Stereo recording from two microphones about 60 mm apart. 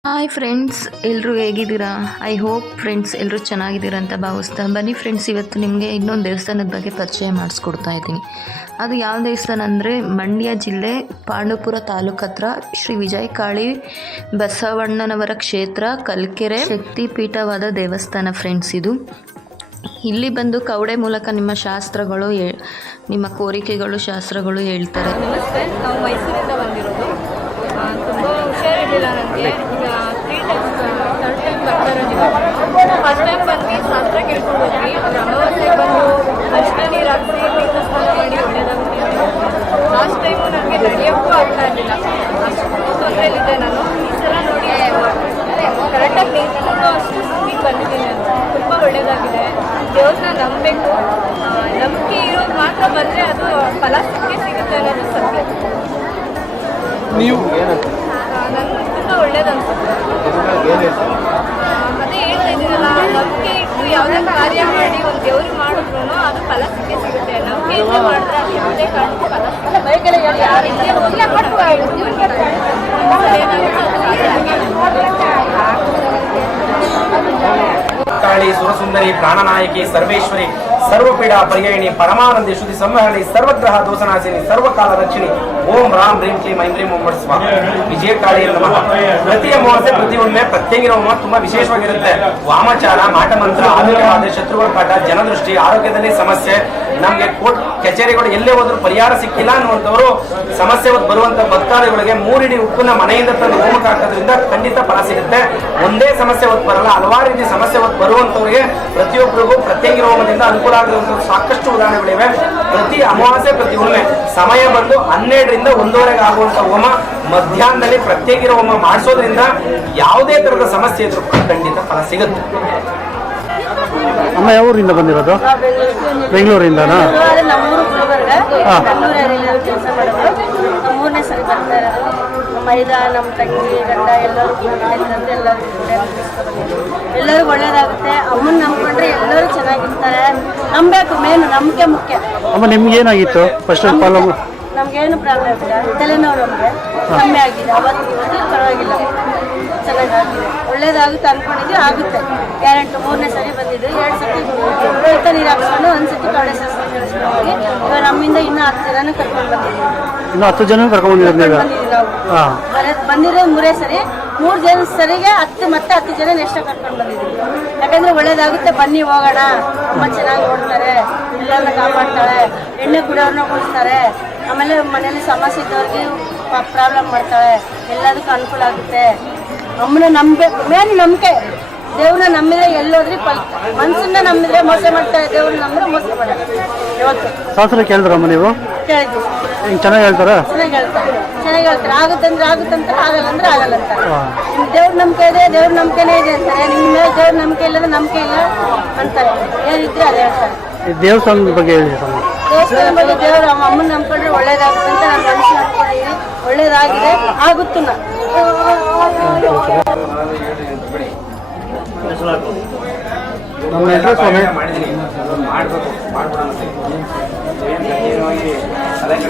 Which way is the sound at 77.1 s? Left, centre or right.
Centre.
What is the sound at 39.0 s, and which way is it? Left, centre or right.
Chatter, centre.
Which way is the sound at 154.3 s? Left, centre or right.
Centre.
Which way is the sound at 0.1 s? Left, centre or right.
Right.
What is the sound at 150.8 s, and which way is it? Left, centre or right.
Speech, centre.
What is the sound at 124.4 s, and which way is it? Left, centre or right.
A man's voice, centre.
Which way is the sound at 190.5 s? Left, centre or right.
Centre.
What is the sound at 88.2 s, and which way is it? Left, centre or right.
Speech, centre.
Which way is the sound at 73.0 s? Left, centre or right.
Centre.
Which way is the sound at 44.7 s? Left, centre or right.
Centre.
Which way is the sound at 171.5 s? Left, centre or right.
Centre.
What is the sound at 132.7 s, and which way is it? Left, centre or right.
Speech, centre.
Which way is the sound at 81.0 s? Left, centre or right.
Centre.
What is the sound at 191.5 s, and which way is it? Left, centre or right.
Speech, centre.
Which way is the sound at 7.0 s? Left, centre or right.
Right.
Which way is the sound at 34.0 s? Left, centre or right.
Centre.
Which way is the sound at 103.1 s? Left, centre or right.
Centre.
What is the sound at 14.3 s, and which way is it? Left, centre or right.
Speech, centre.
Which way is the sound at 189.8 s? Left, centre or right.
Centre.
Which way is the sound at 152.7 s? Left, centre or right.
Centre.